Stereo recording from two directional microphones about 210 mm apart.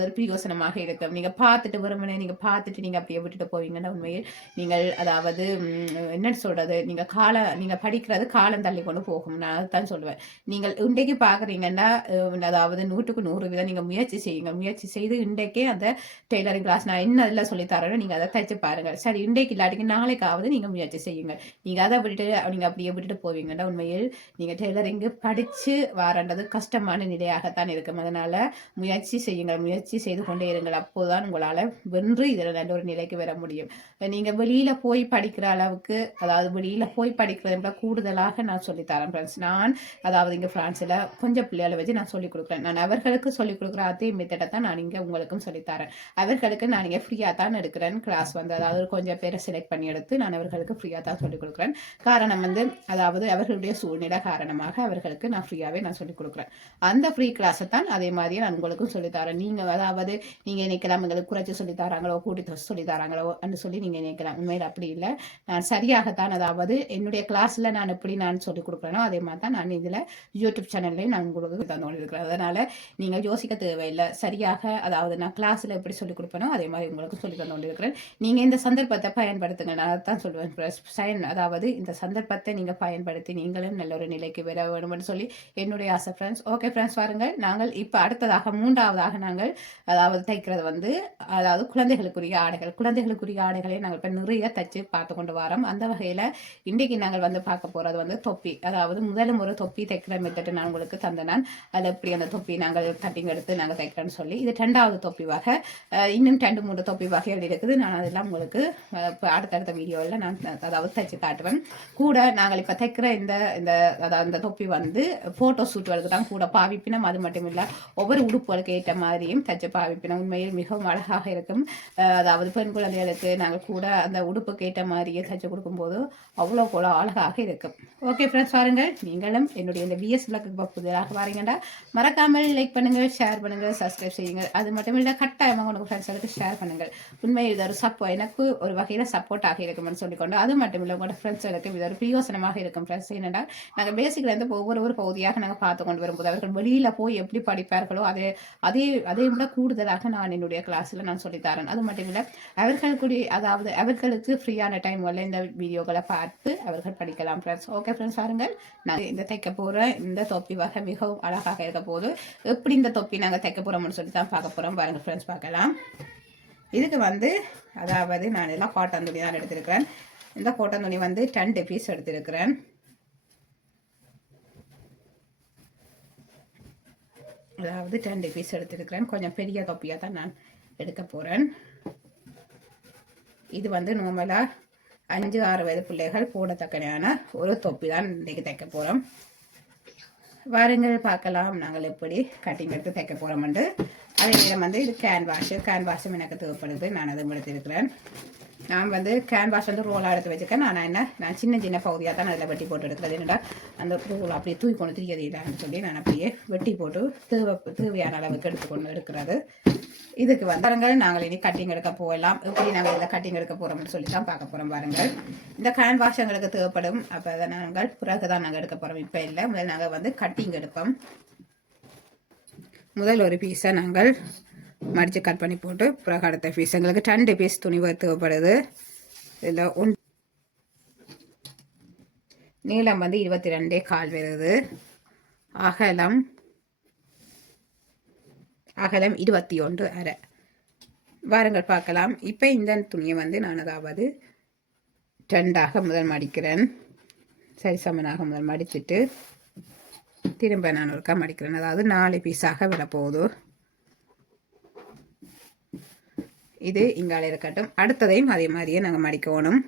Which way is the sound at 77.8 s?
30° right (ahead or behind).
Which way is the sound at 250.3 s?
50° right (ahead or behind).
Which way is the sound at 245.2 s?
55° right (ahead or behind).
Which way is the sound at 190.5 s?
35° right (ahead or behind).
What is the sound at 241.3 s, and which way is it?
Speech, 45° right (ahead or behind).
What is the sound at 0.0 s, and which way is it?
A woman's voice, 30° right (ahead or behind).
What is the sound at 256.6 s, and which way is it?
Speech, 55° right (ahead or behind).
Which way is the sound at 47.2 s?
30° right (ahead or behind).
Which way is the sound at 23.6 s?
30° right (ahead or behind).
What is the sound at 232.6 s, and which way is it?
A woman's voice, 40° right (ahead or behind).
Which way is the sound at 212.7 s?
35° right (ahead or behind).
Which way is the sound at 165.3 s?
30° right (ahead or behind).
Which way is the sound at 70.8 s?
30° right (ahead or behind).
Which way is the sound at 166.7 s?
30° right (ahead or behind).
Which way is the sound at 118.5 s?
30° right (ahead or behind).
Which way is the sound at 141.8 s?
30° right (ahead or behind).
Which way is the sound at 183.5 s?
35° right (ahead or behind).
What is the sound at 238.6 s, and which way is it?
Speech, 45° right (ahead or behind).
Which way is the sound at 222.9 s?
45° right (ahead or behind).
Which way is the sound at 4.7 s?
30° right (ahead or behind).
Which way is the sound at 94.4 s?
30° right (ahead or behind).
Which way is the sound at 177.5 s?
35° right (ahead or behind).